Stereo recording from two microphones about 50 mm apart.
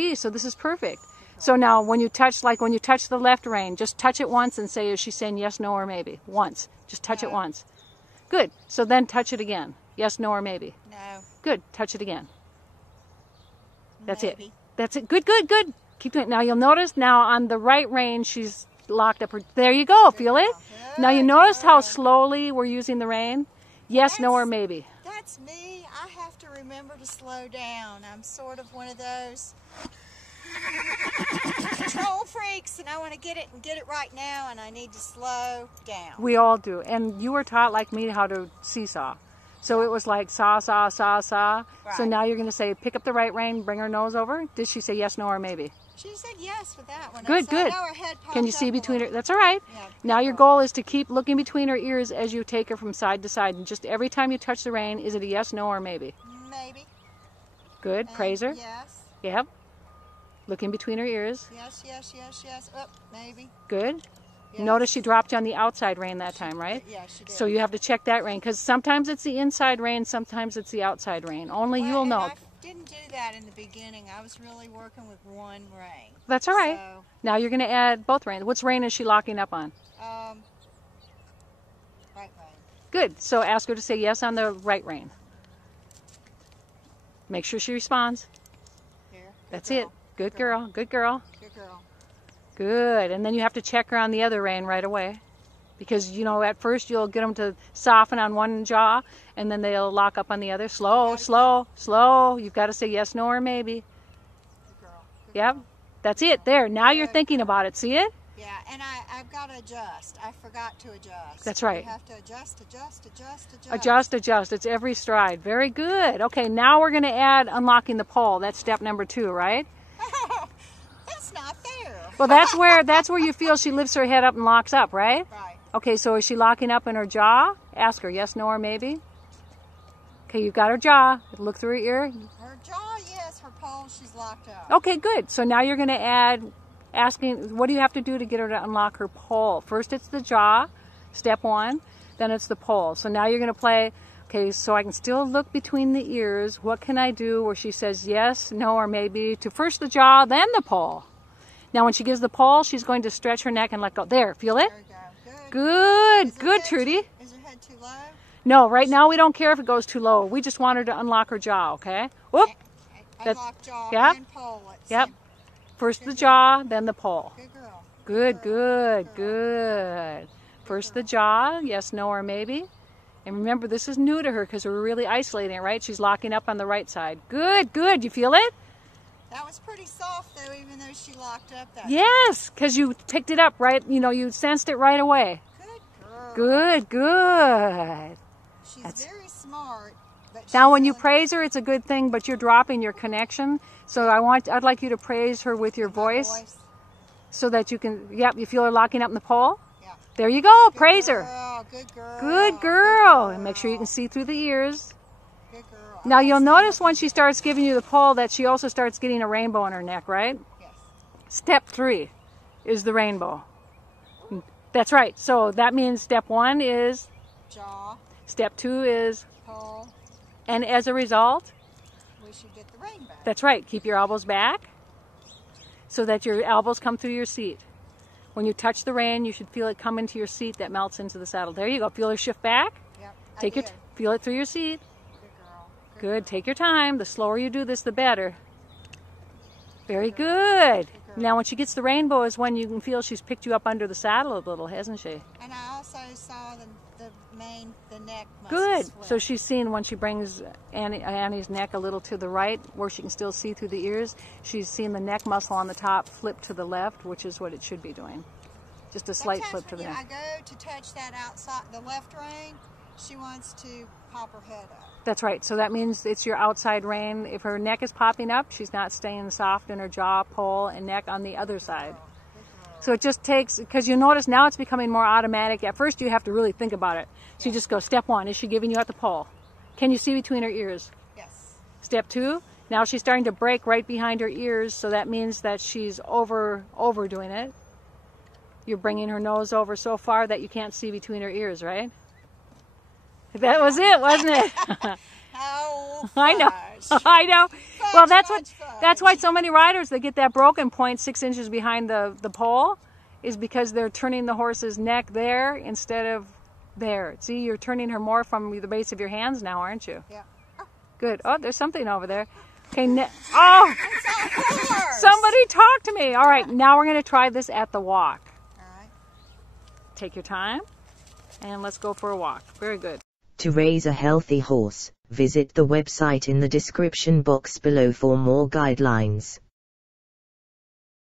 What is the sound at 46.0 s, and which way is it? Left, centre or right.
Speech, centre.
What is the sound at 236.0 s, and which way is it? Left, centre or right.
Speech, left.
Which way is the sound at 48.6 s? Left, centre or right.
Left.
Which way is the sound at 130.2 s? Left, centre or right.
Left.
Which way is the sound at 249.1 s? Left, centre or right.
Left.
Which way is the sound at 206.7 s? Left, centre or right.
Left.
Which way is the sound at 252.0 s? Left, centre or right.
Left.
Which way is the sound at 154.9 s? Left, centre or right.
Centre.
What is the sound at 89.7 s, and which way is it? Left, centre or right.
Speech, left.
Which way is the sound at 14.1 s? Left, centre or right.
Left.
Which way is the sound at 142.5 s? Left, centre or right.
Left.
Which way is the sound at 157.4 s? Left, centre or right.
Centre.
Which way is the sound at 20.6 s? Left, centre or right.
Centre.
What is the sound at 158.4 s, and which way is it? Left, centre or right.
Speech, left.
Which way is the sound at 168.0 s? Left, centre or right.
Left.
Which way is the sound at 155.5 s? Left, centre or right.
Left.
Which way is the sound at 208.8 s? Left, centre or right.
Left.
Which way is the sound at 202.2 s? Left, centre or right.
Left.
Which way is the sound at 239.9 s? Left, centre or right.
Left.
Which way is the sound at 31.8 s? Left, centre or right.
Centre.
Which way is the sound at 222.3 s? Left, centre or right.
Centre.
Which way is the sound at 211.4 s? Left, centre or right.
Left.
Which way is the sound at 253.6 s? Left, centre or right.
Left.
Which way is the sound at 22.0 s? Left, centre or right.
Left.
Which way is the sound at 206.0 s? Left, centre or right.
Left.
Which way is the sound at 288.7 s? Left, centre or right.
Left.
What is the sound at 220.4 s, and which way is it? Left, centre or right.
Speech, left.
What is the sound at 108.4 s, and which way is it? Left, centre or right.
Speech, centre.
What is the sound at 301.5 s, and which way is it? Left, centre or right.
Speech, left.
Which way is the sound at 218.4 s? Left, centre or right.
Left.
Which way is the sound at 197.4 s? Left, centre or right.
Left.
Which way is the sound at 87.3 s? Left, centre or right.
Left.